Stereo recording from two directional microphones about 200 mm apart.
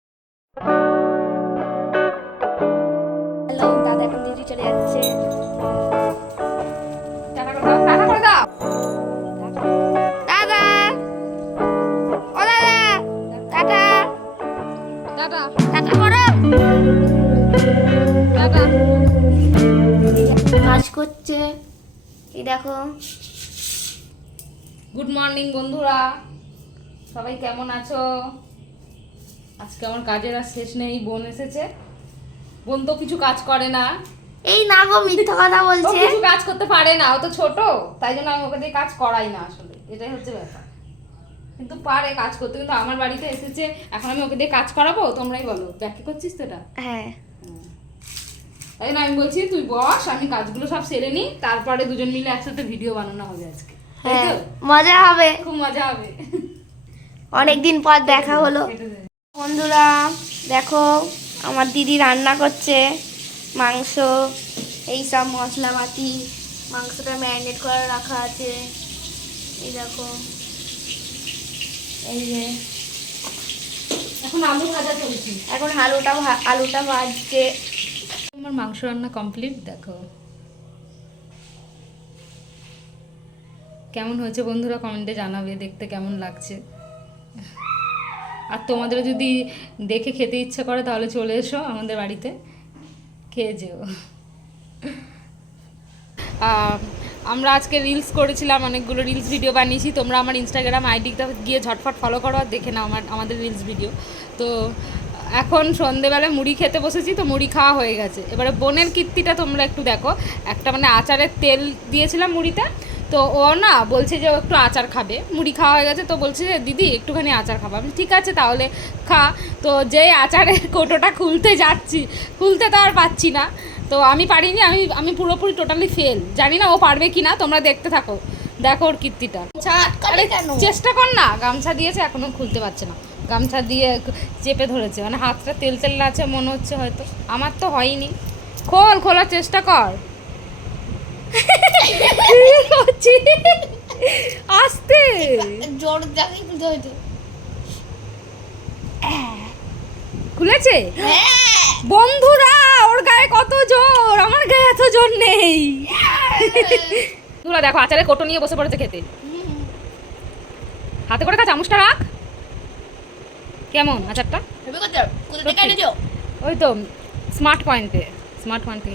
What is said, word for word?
hello দাদা এখন দিদি চলে যাচ্ছে টাটা করে দাও টাটা করে দাও দাদা ও দাদা টাটা টাটা টাটা করো টাটা কাজ করছে এই দেখো গুড মর্নিং বন্ধুরা সবাই কেমন আছো আজকে আমার কাজের আর শেষ নেই বোন এসেছে বোন তো কিছু কাজ করে না এই না গো মিথ্যা কথা বলছে ও কিছু কাজ করতে পারে না ও তো ছোট তাই জন্য আমি ওকে দিয়ে কাজ করাই না আসলে এটাই হচ্ছে ব্যাপার কিন্তু পারে কাজ করতে কিন্তু আমার বাড়িতে এসেছে এখন আমি ওকে দিয়ে কাজ করাবো তোমরাই বলো ব্যাখ্যা করছিস তো এটা হ্যাঁ তাই না আমি বলছি তুই বস আমি কাজগুলো সব সেরে নি তারপরে দুজন মিলে একসাথে ভিডিও বানানো হবে আজকে হ্যাঁ মজা হবে খুব মজা হবে অনেকদিন পর দেখা হলো বন্ধুরা দেখো আমার দিদি রান্না করছে মাংস এই সব মশলাপাতি মাংসটা ম্যারিনেট করে রাখা আছে এই দেখো এই যে এখন আলু ভাজা চলছে এখন আলুটা আলুটা ভাজছে আমার মাংস রান্না কমপ্লিট দেখো কেমন হয়েছে বন্ধুরা কমেন্টে জানাবে দেখতে কেমন লাগছে আর তোমাদের যদি দেখে খেতে ইচ্ছা করে তাহলে চলে এসো আমাদের বাড়িতে খেয়ে যেও আমরা আজকে রিলস করেছিলাম অনেকগুলো রিলস ভিডিও বানিয়েছি তোমরা আমার ইনস্টাগ্রাম আইডিটা গিয়ে ঝটফট ফলো করো আর দেখে নাও আমার আমাদের রিলস ভিডিও তো এখন সন্ধেবেলায় মুড়ি খেতে বসেছি তো মুড়ি খাওয়া হয়ে গেছে এবারে বোনের কীর্তিটা তোমরা একটু দেখো একটা মানে আচারের তেল দিয়েছিলাম মুড়িতে তো ও না বলছে যে ও একটু আচার খাবে মুড়ি খাওয়া হয়ে গেছে তো বলছে যে দিদি একটুখানি আচার খাবো আমি ঠিক আছে তাহলে খা তো যেই আচারের কৌটোটা খুলতে যাচ্ছি খুলতে তো আর পাচ্ছি না তো আমি পারিনি আমি আমি পুরোপুরি টোটালি ফেল জানি না ও পারবে কি না তোমরা দেখতে থাকো দেখো ওর কীর্তিটা চেষ্টা কর না গামছা দিয়েছে এখনও খুলতে পারছে না গামছা দিয়ে চেপে ধরেছে মানে হাতটা তেল তেল আছে মনে হচ্ছে হয়তো আমার তো হয়নি খোল খোলার চেষ্টা কর আস্তে জোর জায়গায় খুলতে হয়তো খুলেছে বন্ধুরা ওর গায়ে কত জোর আমার গায়ে এত জোর নেই বন্ধুরা দেখো আচারে কোটো নিয়ে বসে পড়েছে খেতে হাতে করে খা চামচটা রাখ কেমন আচারটা ওই তো স্মার্ট পয়েন্টে স্মার্ট পয়েন্টে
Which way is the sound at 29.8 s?
20° left (ahead or behind).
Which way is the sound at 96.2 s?
15° left (ahead or behind).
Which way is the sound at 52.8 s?
10° left (ahead or behind).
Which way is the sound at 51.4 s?
10° right (ahead or behind).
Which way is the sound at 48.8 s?
20° left (ahead or behind).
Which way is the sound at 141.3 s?
10° left (ahead or behind).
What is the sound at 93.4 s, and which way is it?
A woman's voice, 5° right (ahead or behind).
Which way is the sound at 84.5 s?
Centre (ahead or behind).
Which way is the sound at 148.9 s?
10° left (ahead or behind).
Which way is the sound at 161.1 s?
5° left (ahead or behind).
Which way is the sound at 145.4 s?
25° left (ahead or behind).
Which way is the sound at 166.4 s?
10° left (ahead or behind).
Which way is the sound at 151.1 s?
30° left (ahead or behind).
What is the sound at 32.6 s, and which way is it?
A woman's voice, 15° left (ahead or behind).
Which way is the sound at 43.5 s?
35° left (ahead or behind).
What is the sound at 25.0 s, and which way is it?
A woman's voice, 55° left (ahead or behind).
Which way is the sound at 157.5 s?
Centre (ahead or behind).